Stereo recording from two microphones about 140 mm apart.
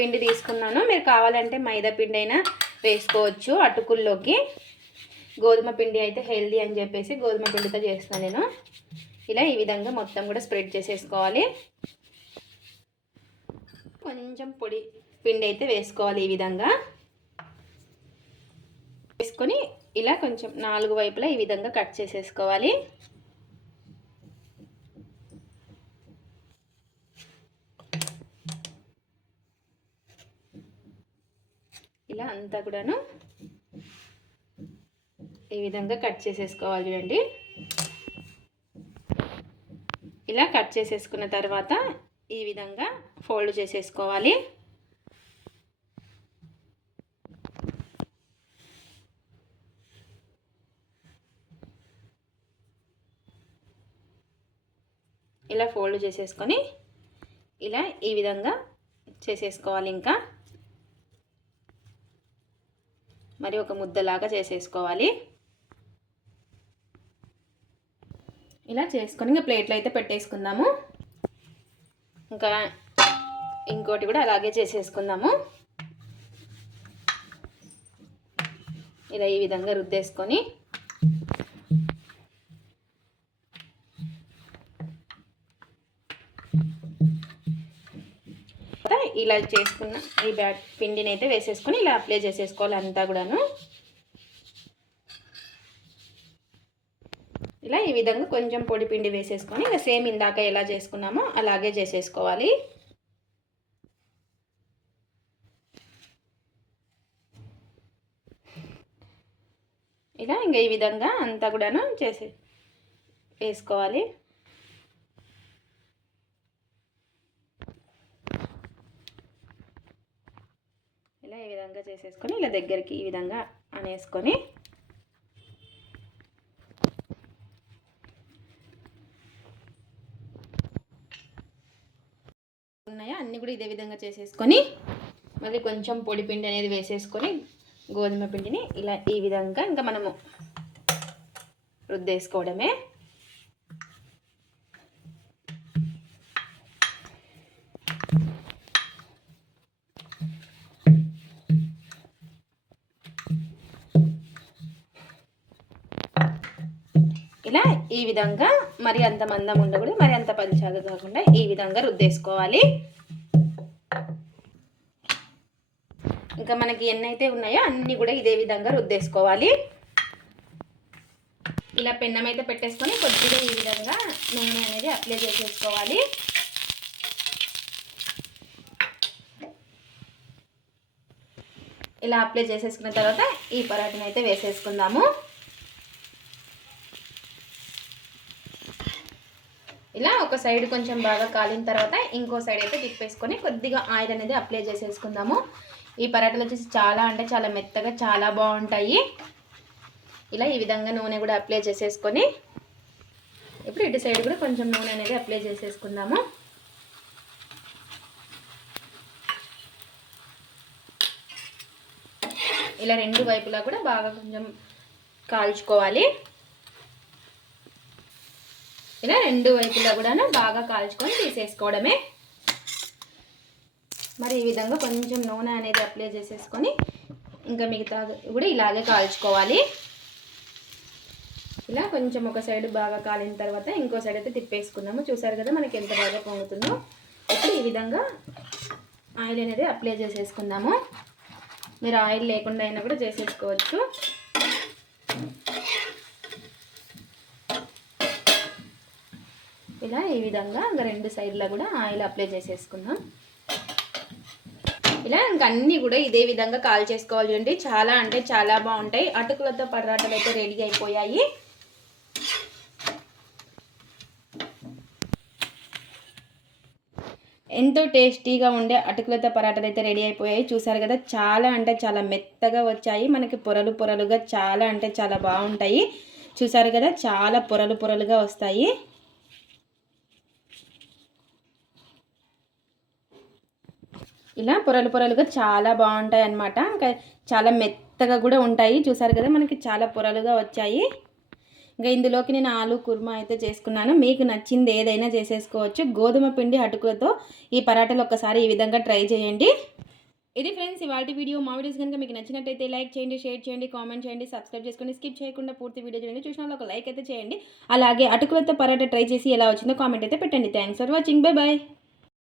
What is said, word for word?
పిండి తీసుకున్నాను. మీరు కావాలంటే మైదా పిండి అయినా వేసుకోవచ్చు అటుకుల్లోకి. గోధుమ పిండి అయితే హెల్దీ అని చెప్పేసి గోధుమ పిండితో చేస్తాను నేను. ఇలా ఈ విధంగా మొత్తం కూడా స్ప్రెడ్ చేసేసుకోవాలి. కొంచెం పొడి పిండి అయితే వేసుకోవాలి. ఈ విధంగా వేసుకొని ఇలా కొంచెం నాలుగు వైపులా ఈ విధంగా కట్ చేసేసుకోవాలి. ఇలా అంతా కూడాను ఈ విధంగా కట్ చేసేసుకోవాలి. చూడండి, ఇలా కట్ చేసేసుకున్న తర్వాత ఈ విధంగా ఫోల్డ్ చేసేసుకోవాలి. ఇలా ఫోల్డ్ చేసేసుకొని ఇలా ఈ విధంగా చేసేసుకోవాలి. ఇంకా మరి ఒక ముద్దలాగా చేసేసుకోవాలి. ఇలా చేసుకొని ఇంకా ప్లేట్లో అయితే పెట్టేసుకుందాము. ఇంకా ఇంకోటి కూడా అలాగే చేసేసుకుందాము. ఇలా ఈ విధంగా రుద్దేసుకొని ఇలా చేసుకున్న ఈ బ్యాట్ పిండిని అయితే వేసేసుకొని ఇలా అప్లై చేసేసుకోవాలి అంతా కూడాను. ఇలా ఈ విధంగా కొంచెం పొడి పిండి వేసేసుకొని ఇలా సేమ్ ఇందాక ఎలా చేసుకున్నామో అలాగే చేసేసుకోవాలి. ఇలా ఇంకా ఈ విధంగా అంతా కూడాను చేసే వేసుకోవాలి. ఇలా ఈ విధంగా చేసేసుకొని ఇలా దగ్గరికి ఈ విధంగా అనేసుకొని ఉన్నాయా అన్నీ కూడా ఇదే విధంగా చేసేసుకొని మళ్ళీ కొంచెం పొడి పిండి అనేది వేసేసుకొని గోధుమ పిండిని ఇలా ఈ విధంగా ఇంకా మనము రుద్దేసుకోవడమే. ఇలా ఈ విధంగా మరి అంత మందం ఉండకూడదు, మరి అంత పలుచగా కాకుండా ఈ విధంగా రుద్దేసుకోవాలి. ఇంకా మనకి ఎన్నైతే ఉన్నాయో అన్నీ కూడా ఇదే విధంగా రుద్దేసుకోవాలి. ఇలా పెన్నం అయితే పెట్టేసుకొని కొద్దిగా ఈ విధంగా నూనె అనేది అప్లై చేసేసుకోవాలి. ఇలా అప్లై చేసేసుకున్న తర్వాత ఈ పరాటాని అయితే వేసేసుకుందాము. ఇలా ఒక సైడ్ కొంచెం బాగా కాలిన తర్వాత ఇంకో సైడ్ అయితే తిప్పేసుకొని కొద్దిగా ఆయిల్ అనేది అప్లై చేసేసుకుందాము. ఈ పరాటాలు వచ్చేసి చాలా అంటే చాలా మెత్తగా చాలా బాగుంటాయి. ఇలా ఈ విధంగా నూనె కూడా అప్లై చేసేసుకొని ఇప్పుడు ఇటు సైడ్ కూడా కొంచెం నూనె అనేది అప్లై చేసేసుకుందాము. ఇలా రెండు వైపులా కూడా బాగా కొంచెం కాల్చుకోవాలి. ఇలా రెండు వైపులా కూడా బాగా కాల్చుకొని తీసేసుకోవడమే. మరి ఈ విధంగా కొంచెం నూనె అనేది అప్లై చేసేసుకొని ఇంకా మిగతా కూడా ఇలాగే కాల్చుకోవాలి. ఇలా కొంచెం ఒక సైడ్ బాగా కాలిన తర్వాత ఇంకో సైడ్ అయితే తిప్పేసుకుందాము. చూసారు కదా మనకి ఎంత బాగా పొంగుతుందో. ఇప్పుడు ఈ విధంగా ఆయిల్ అనేది అప్లై చేసేసుకుందాము. మీరు ఆయిల్ లేకుండా అయినా కూడా చేసేసుకోవచ్చు. ఇలా ఈ విధంగా ఇంకా రెండు సైడ్లో కూడా ఆయిల్ అప్లై చేసేసుకుందాం. ఇలా ఇంకా అన్నీ కూడా ఇదే విధంగా కాల్ చేసుకోవాలి అండి. చాలా అంటే చాలా బాగుంటాయి. అటుకులతో పరాటాలు అయితే రెడీ అయిపోయాయి. ఎంతో టేస్టీగా ఉండే అటుకులతో పరాటాలు అయితే రెడీ అయిపోయాయి. చూసారు కదా చాలా అంటే చాలా మెత్తగా వచ్చాయి. మనకి పొరలు పొరలుగా చాలా అంటే చాలా బాగుంటాయి. చూసారు కదా చాలా పొరలు పొరలుగా వస్తాయి. ఇలా పొరలు పొరలుగా చాలా బాగుంటాయి అన్నమాట. ఇంకా చాలా మెత్తగా కూడా ఉంటాయి. చూసారు కదా మనకి చాలా పొరలుగా వచ్చాయి. ఇంకా ఇందులోకి నేను ఆలు కుర్మా అయితే చేసుకున్నాను. మీకు నచ్చింది ఏదైనా చేసేసుకోవచ్చు. గోధుమ పిండి అటుకులతో ఈ పరాటాలు ఒక్కసారి ఈ విధంగా ట్రై చేయండి. ఇది ఫ్రెండ్స్ ఇవాల్టి వీడియో. మా వీడియోస్ కనుక మీకు నచ్చినట్టయితే లైక్ చేయండి, షేర్ చేయండి, కామెంట్ చేయండి, సబ్స్క్రైబ్ చేసుకోండి. స్కిప్ చేయకుండా పూర్తి వీడియో చూడండి. చూసిన ఒక లైక్ అయితే చేయండి. అలాగే అటుకులతో పరాటా ట్రై చేసి ఎలా వచ్చిందో కామెంట్ అయితే పెట్టండి. Thanks for watching. Bye bye.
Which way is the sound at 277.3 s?
20° right (ahead or behind).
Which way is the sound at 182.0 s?
25° right (ahead or behind).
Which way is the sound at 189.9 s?
30° right (ahead or behind).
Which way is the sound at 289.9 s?
10° right (ahead or behind).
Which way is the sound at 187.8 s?
55° left (ahead or behind).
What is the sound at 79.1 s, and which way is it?
Speech, 45° left (ahead or behind).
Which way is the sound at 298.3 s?
10° right (ahead or behind).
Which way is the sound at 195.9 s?
30° right (ahead or behind).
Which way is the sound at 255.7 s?
25° right (ahead or behind).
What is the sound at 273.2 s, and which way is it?
Speech, 25° right (ahead or behind).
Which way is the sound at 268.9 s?
15° right (ahead or behind).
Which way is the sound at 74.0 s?
45° left (ahead or behind).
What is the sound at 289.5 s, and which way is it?
Speech, 10° right (ahead or behind).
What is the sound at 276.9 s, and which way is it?
Speech, 45° right (ahead or behind).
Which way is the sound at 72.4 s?
35° left (ahead or behind).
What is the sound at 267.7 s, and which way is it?
A woman's voice, 35° right (ahead or behind).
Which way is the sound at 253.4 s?
Centre (ahead or behind).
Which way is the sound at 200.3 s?
20° right (ahead or behind).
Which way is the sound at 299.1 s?
40° right (ahead or behind).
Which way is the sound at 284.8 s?
Centre (ahead or behind).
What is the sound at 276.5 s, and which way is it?
Speech, 25° right (ahead or behind).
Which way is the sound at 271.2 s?
25° right (ahead or behind).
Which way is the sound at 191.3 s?
20° right (ahead or behind).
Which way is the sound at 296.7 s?
15° right (ahead or behind).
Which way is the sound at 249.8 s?
45° right (ahead or behind).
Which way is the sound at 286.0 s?
30° right (ahead or behind).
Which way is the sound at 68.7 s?
10° right (ahead or behind).